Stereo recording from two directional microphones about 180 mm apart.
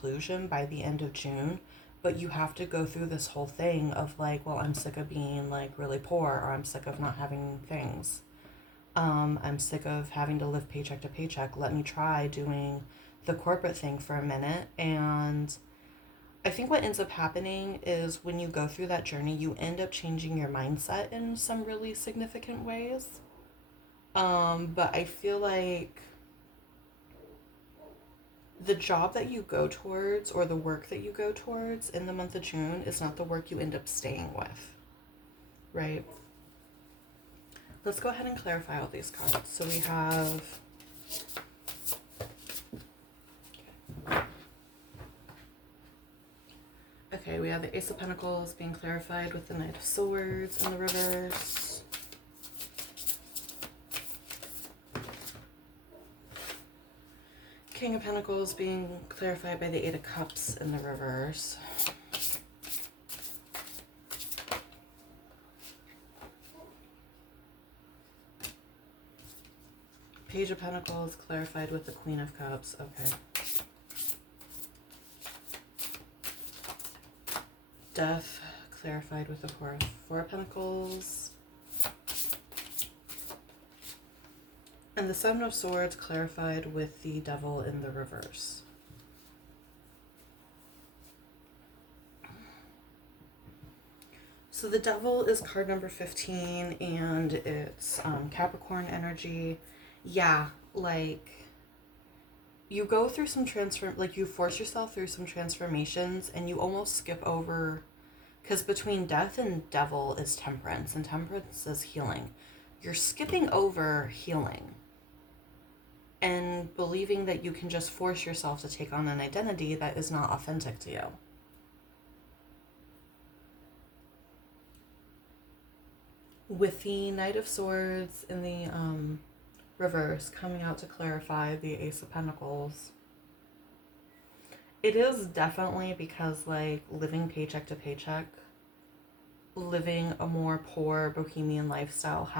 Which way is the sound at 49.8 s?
55° left (ahead or behind).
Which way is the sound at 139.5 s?
50° left (ahead or behind).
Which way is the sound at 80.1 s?
50° left (ahead or behind).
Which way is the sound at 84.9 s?
60° left (ahead or behind).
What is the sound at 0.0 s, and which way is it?
A woman's voice, 45° left (ahead or behind).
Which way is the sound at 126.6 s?
50° left (ahead or behind).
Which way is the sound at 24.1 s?
45° left (ahead or behind).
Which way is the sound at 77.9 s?
55° left (ahead or behind).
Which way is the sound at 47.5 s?
65° left (ahead or behind).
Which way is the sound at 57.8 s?
55° left (ahead or behind).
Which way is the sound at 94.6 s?
60° left (ahead or behind).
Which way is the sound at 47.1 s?
70° left (ahead or behind).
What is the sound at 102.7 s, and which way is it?
Speech, 50° left (ahead or behind).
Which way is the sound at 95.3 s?
60° left (ahead or behind).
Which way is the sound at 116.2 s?
55° left (ahead or behind).